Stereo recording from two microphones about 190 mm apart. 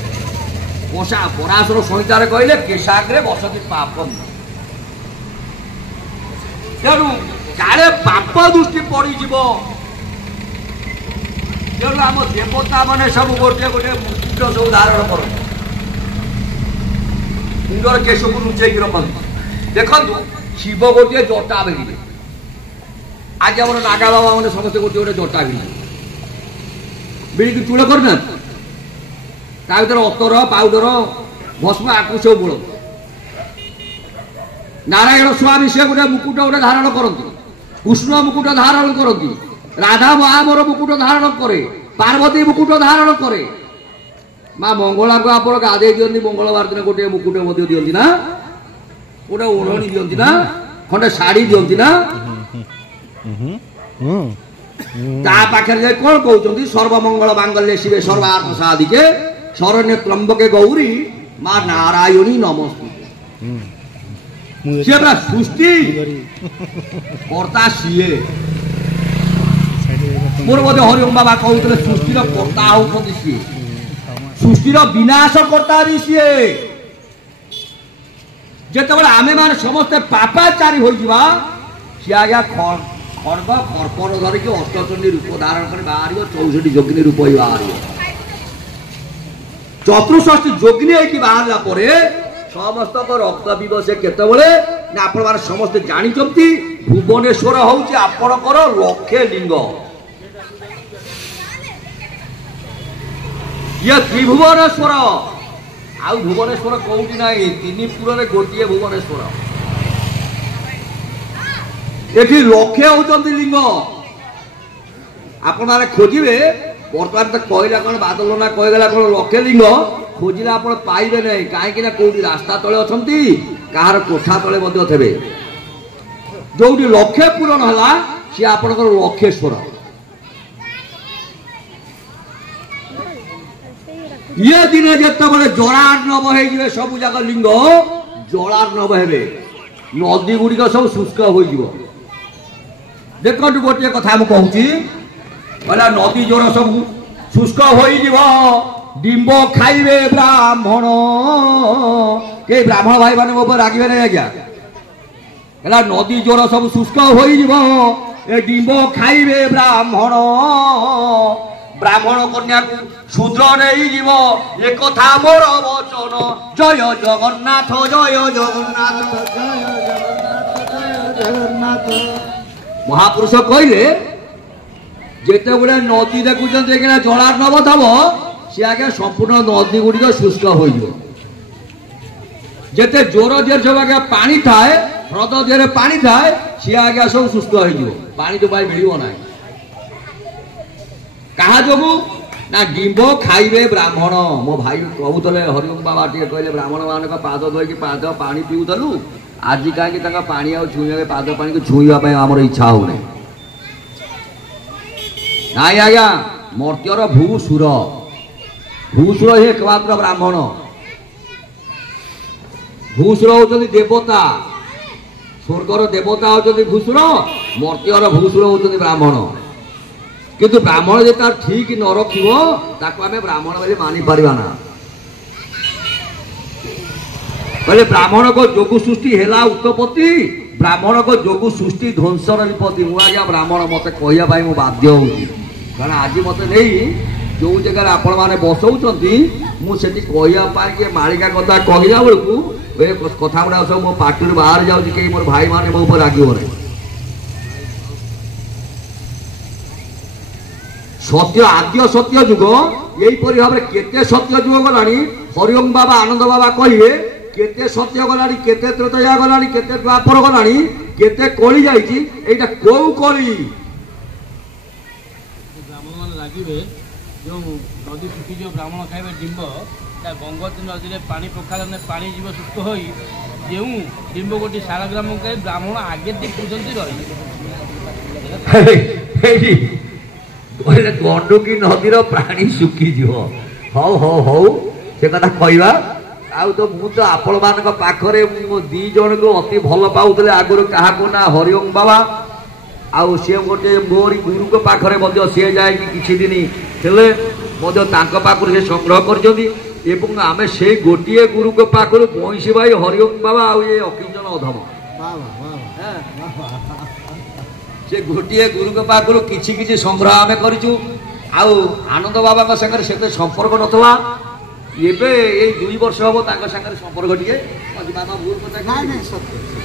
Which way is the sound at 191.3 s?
30° left (ahead or behind).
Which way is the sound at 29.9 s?
20° left (ahead or behind).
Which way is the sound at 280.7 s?
10° left (ahead or behind).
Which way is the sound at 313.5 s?
10° left (ahead or behind).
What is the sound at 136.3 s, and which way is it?
A man's voice, 60° left (ahead or behind).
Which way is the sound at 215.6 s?
30° left (ahead or behind).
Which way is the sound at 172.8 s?
25° left (ahead or behind).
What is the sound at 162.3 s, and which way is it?
A man's voice, centre (ahead or behind).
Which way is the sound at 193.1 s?
30° left (ahead or behind).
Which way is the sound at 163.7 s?
Centre (ahead or behind).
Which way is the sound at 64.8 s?
25° left (ahead or behind).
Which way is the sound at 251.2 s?
20° left (ahead or behind).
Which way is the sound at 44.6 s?
20° left (ahead or behind).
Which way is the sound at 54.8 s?
20° left (ahead or behind).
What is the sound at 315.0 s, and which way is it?
A man's voice, 5° right (ahead or behind).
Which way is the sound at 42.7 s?
20° left (ahead or behind).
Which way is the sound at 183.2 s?
30° left (ahead or behind).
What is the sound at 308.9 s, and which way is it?
A man's voice, 25° left (ahead or behind).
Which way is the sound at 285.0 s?
15° left (ahead or behind).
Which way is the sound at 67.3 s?
25° left (ahead or behind).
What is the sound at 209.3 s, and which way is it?
A man's voice, 20° left (ahead or behind).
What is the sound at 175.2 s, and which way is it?
A man's voice, 25° left (ahead or behind).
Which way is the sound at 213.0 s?
30° left (ahead or behind).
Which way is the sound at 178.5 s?
25° left (ahead or behind).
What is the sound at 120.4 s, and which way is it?
A man's voice, 20° left (ahead or behind).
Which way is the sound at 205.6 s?
Centre (ahead or behind).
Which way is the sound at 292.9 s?
15° left (ahead or behind).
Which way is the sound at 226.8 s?
40° left (ahead or behind).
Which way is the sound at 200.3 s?
Centre (ahead or behind).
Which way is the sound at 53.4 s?
30° left (ahead or behind).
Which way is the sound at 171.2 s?
35° left (ahead or behind).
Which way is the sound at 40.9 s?
20° left (ahead or behind).